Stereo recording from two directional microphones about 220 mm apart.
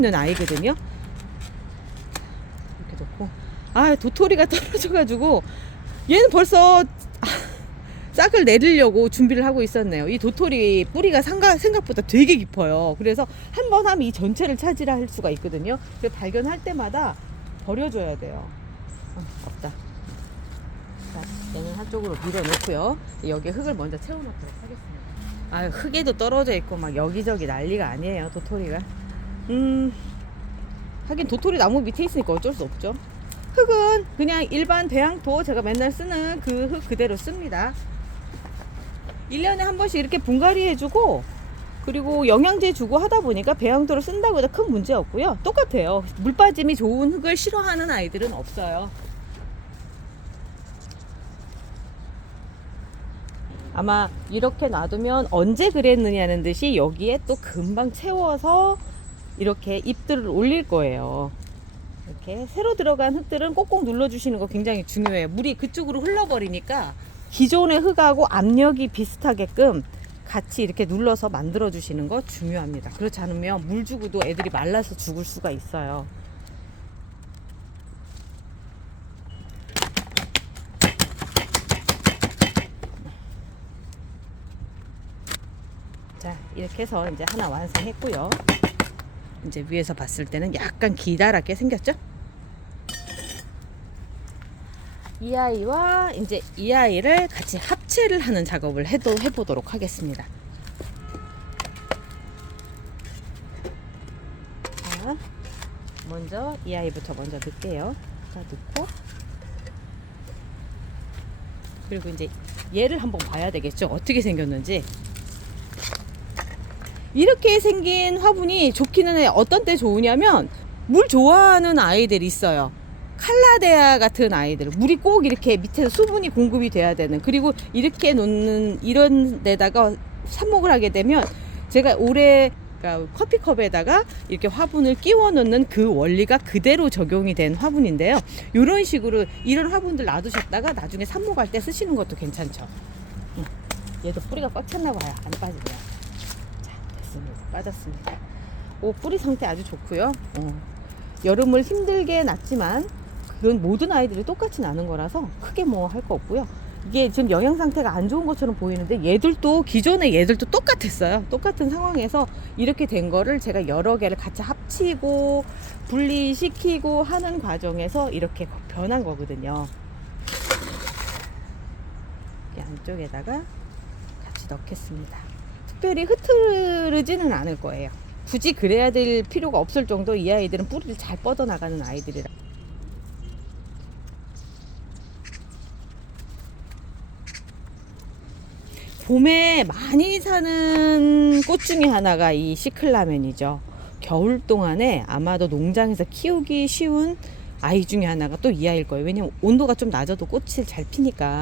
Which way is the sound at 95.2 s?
15° right (ahead or behind).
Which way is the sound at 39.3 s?
40° right (ahead or behind).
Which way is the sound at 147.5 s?
35° right (ahead or behind).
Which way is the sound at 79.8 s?
10° left (ahead or behind).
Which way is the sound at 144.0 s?
25° right (ahead or behind).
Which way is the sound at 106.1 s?
15° right (ahead or behind).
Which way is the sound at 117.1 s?
40° right (ahead or behind).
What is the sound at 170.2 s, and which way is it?
Crushing, 15° left (ahead or behind).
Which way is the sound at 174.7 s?
35° right (ahead or behind).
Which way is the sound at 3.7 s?
50° right (ahead or behind).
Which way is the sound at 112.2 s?
45° right (ahead or behind).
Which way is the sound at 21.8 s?
20° right (ahead or behind).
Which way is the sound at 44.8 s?
30° right (ahead or behind).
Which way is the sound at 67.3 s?
35° right (ahead or behind).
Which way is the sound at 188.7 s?
40° right (ahead or behind).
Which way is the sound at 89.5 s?
45° right (ahead or behind).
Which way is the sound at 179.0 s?
35° right (ahead or behind).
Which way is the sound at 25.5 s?
50° right (ahead or behind).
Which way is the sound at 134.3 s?
50° right (ahead or behind).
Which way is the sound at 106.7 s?
35° right (ahead or behind).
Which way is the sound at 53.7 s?
25° right (ahead or behind).